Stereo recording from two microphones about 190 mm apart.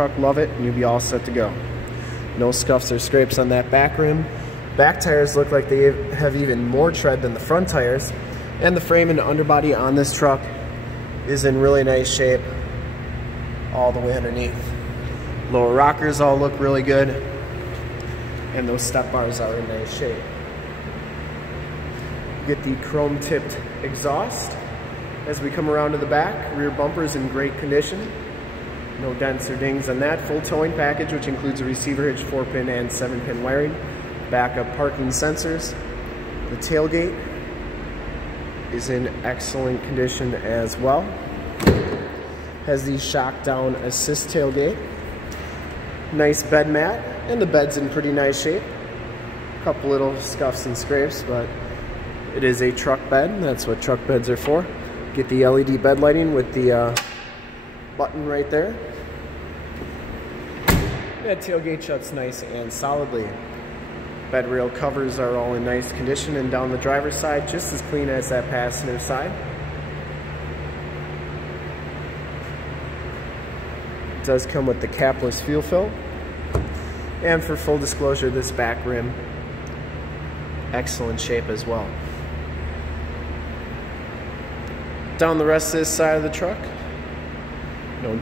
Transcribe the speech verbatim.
Love it, and you'll be all set to go. No scuffs or scrapes on that back rim. Back tires look like they have even more tread than the front tires, and the frame and underbody on this truck is in really nice shape all the way underneath. Lower rockers all look really good, and those step bars are in nice shape. Get the chrome tipped exhaust. As we come around to the back, rear bumper's in great condition. No dents or dings on that. Full towing package, which includes a receiver hitch, four pin and seven pin wiring, backup parking sensors. The tailgate is in excellent condition as well. Has the shock down assist tailgate. Nice bed mat, and the bed's in pretty nice shape. A couple little scuffs and scrapes, but it is a truck bed. That's what truck beds are for. Get the L E D bed lighting with the uh, button right there. That tailgate shuts nice and solidly. Bed rail covers are all in nice condition, and down the driver's side, just as clean as that passenger side. It does come with the capless fuel fill. And for full disclosure, this back rim, excellent shape as well. Down the rest of this side of the truck,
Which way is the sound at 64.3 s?
Centre (ahead or behind).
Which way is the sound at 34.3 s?
10° left (ahead or behind).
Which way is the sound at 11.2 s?
15° right (ahead or behind).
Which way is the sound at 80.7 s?
5° left (ahead or behind).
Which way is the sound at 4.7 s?
20° left (ahead or behind).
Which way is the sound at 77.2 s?
10° left (ahead or behind).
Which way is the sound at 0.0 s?
5° left (ahead or behind).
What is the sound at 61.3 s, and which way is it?
Speech, 40° left (ahead or behind).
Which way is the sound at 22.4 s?
15° left (ahead or behind).